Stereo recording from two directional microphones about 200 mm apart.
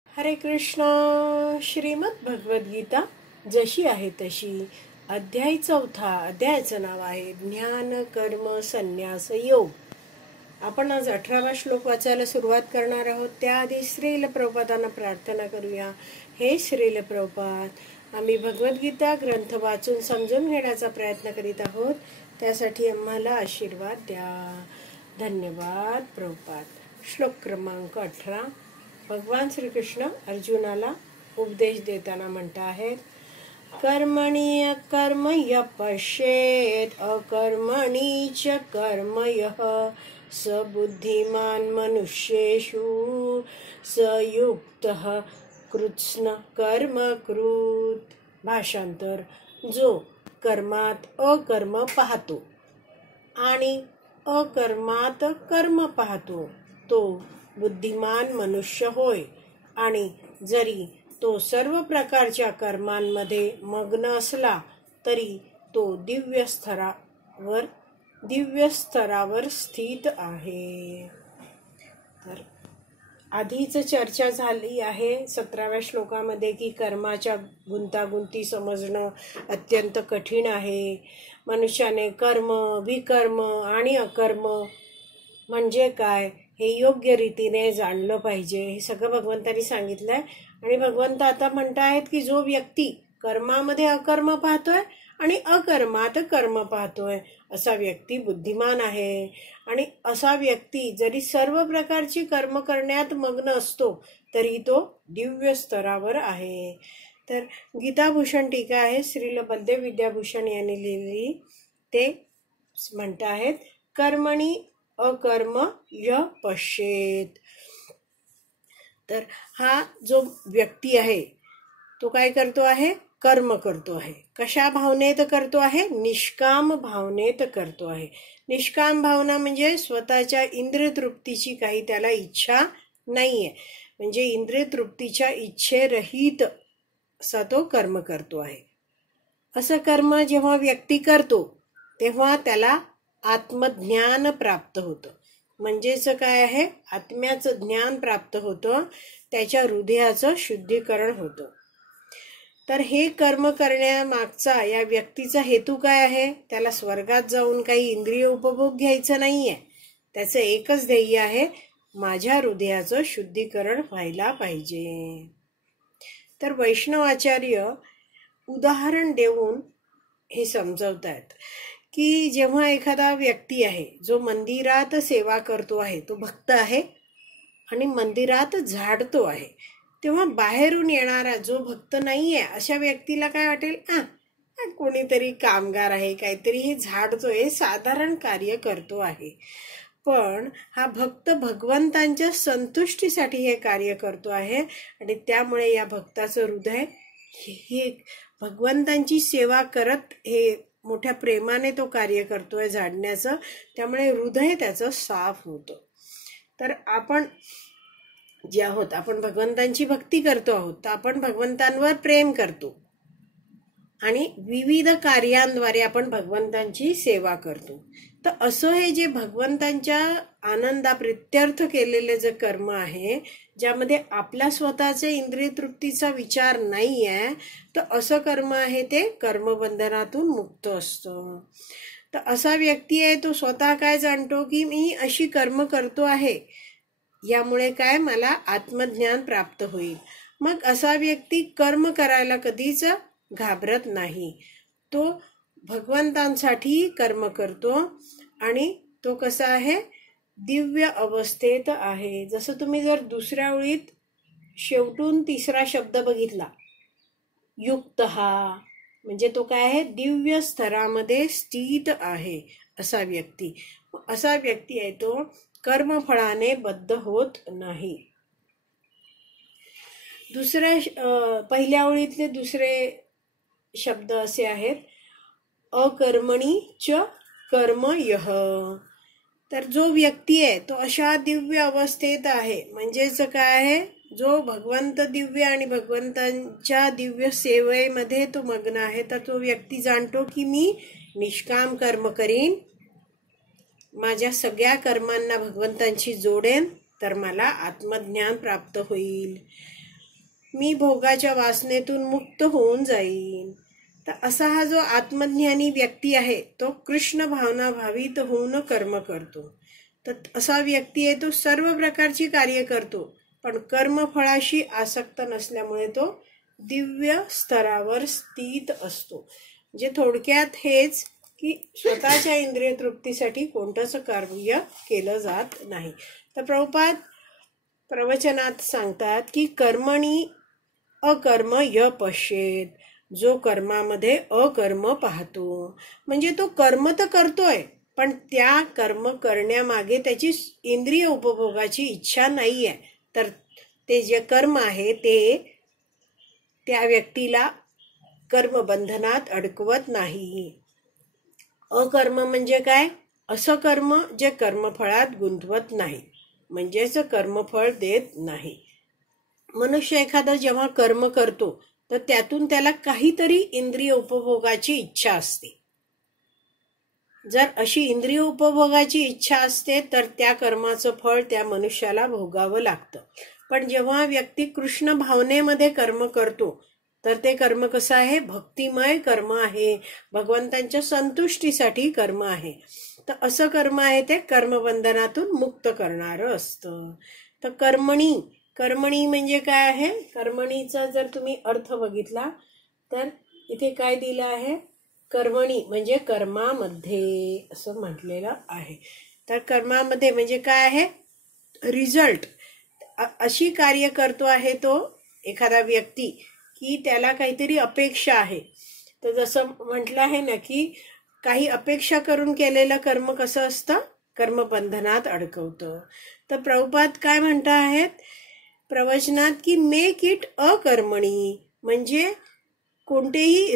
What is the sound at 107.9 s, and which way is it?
Speech, 40° right (ahead or behind).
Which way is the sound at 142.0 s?
40° right (ahead or behind).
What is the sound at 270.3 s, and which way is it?
A woman's voice, 45° right (ahead or behind).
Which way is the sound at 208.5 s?
45° right (ahead or behind).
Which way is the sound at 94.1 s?
35° right (ahead or behind).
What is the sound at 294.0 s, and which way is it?
Speech, 45° right (ahead or behind).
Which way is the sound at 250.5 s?
40° right (ahead or behind).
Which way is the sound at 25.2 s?
35° right (ahead or behind).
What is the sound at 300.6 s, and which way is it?
Speech, 50° right (ahead or behind).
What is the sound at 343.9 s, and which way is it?
Speech, 45° right (ahead or behind).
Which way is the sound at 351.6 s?
40° right (ahead or behind).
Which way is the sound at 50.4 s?
35° right (ahead or behind).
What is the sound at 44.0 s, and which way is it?
Speech, 35° right (ahead or behind).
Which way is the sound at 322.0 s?
40° right (ahead or behind).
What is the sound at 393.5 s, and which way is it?
A woman's voice, 30° right (ahead or behind).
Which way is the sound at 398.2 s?
40° right (ahead or behind).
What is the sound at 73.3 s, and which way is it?
A woman's voice, 30° right (ahead or behind).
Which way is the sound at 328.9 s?
30° right (ahead or behind).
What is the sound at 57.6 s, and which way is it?
A woman's voice, 35° right (ahead or behind).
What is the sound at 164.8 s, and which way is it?
A woman's voice, 40° right (ahead or behind).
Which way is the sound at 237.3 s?
40° right (ahead or behind).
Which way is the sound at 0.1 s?
35° right (ahead or behind).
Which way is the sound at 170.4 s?
45° right (ahead or behind).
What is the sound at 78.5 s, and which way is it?
A woman's voice, 40° right (ahead or behind).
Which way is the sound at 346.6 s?
40° right (ahead or behind).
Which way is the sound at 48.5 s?
30° right (ahead or behind).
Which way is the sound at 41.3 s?
35° right (ahead or behind).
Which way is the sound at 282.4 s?
50° right (ahead or behind).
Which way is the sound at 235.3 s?
40° right (ahead or behind).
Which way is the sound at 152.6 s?
40° right (ahead or behind).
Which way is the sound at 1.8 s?
40° right (ahead or behind).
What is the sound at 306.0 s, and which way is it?
Speech, 45° right (ahead or behind).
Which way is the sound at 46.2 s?
35° right (ahead or behind).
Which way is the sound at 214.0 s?
45° right (ahead or behind).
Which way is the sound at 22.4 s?
45° right (ahead or behind).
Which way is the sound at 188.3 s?
45° right (ahead or behind).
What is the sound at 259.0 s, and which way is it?
A woman's voice, 35° right (ahead or behind).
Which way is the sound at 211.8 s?
45° right (ahead or behind).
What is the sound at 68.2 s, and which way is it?
Speech, 35° right (ahead or behind).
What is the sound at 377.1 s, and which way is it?
Speech, 45° right (ahead or behind).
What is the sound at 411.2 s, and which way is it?
A woman's voice, 45° right (ahead or behind).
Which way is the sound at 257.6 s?
40° right (ahead or behind).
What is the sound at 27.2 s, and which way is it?
A woman's voice, 40° right (ahead or behind).